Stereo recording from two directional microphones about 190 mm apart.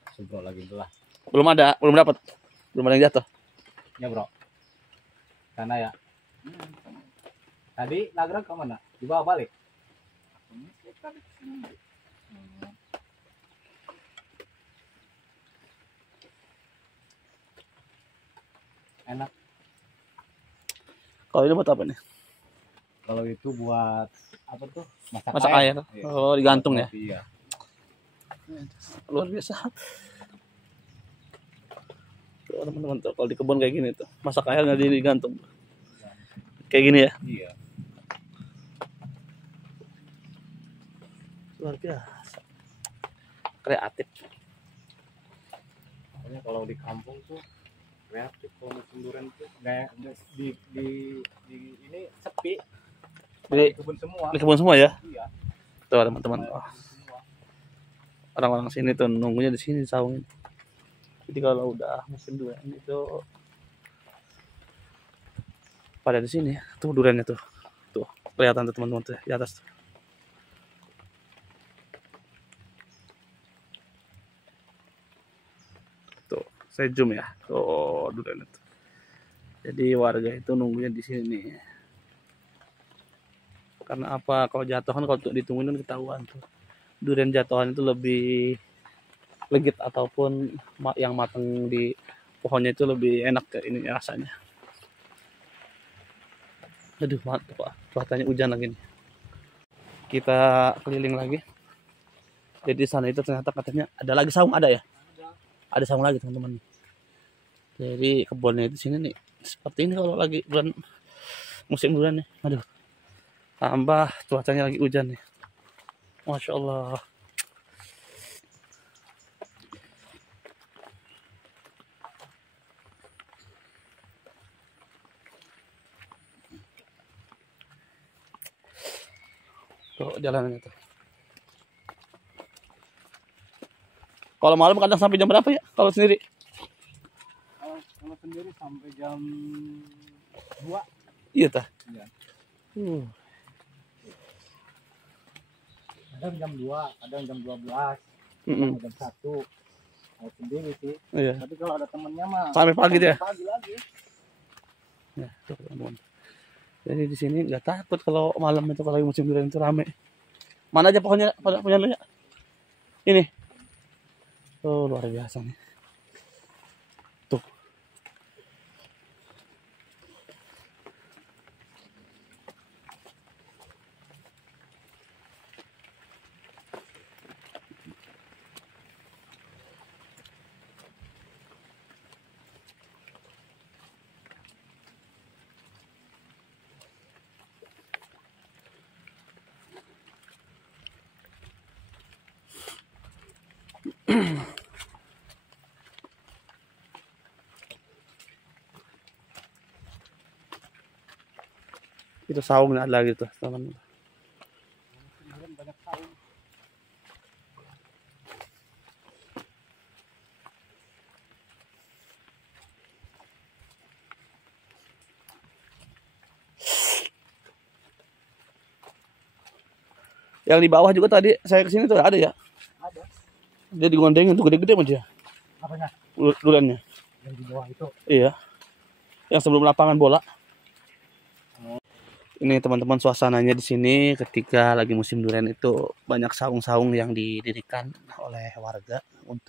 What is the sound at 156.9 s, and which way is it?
Speech, 10° right (ahead or behind).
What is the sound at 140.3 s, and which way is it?
Wild animals, 15° right (ahead or behind).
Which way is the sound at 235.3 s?
20° right (ahead or behind).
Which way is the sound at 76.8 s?
10° left (ahead or behind).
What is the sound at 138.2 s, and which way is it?
Music, 20° right (ahead or behind).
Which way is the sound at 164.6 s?
25° right (ahead or behind).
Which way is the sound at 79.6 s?
15° left (ahead or behind).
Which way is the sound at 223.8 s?
20° right (ahead or behind).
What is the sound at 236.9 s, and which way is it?
Speech, centre (ahead or behind).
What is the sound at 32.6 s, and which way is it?
Speech, 10° left (ahead or behind).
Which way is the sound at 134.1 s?
10° right (ahead or behind).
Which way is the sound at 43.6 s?
Centre (ahead or behind).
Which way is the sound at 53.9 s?
Centre (ahead or behind).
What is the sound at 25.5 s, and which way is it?
Speech, 5° left (ahead or behind).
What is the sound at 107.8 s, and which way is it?
Speech, 30° right (ahead or behind).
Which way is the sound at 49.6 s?
55° left (ahead or behind).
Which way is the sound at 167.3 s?
25° right (ahead or behind).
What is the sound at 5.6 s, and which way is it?
Speech, 15° left (ahead or behind).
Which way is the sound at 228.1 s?
20° right (ahead or behind).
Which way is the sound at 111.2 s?
40° right (ahead or behind).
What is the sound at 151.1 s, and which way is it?
Speech, 25° right (ahead or behind).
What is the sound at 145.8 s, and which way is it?
Speech, 10° right (ahead or behind).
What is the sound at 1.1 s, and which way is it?
Speech, centre (ahead or behind).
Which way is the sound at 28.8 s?
10° right (ahead or behind).